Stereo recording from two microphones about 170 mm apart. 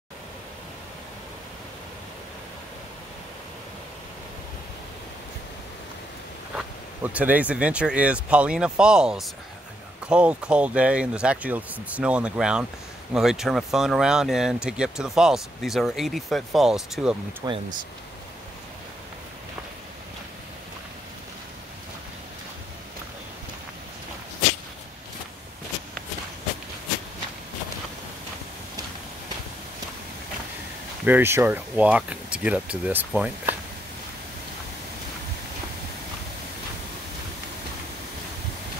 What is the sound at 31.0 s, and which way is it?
Speech, 10° right (ahead or behind).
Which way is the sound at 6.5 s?
10° right (ahead or behind).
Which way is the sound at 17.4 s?
20° right (ahead or behind).